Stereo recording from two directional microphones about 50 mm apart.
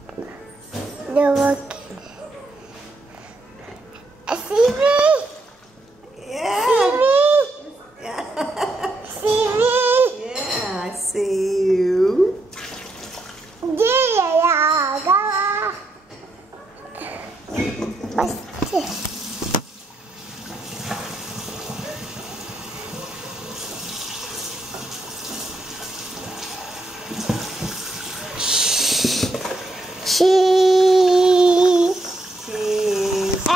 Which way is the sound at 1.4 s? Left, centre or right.
Centre.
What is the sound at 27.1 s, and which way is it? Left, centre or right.
Water, centre.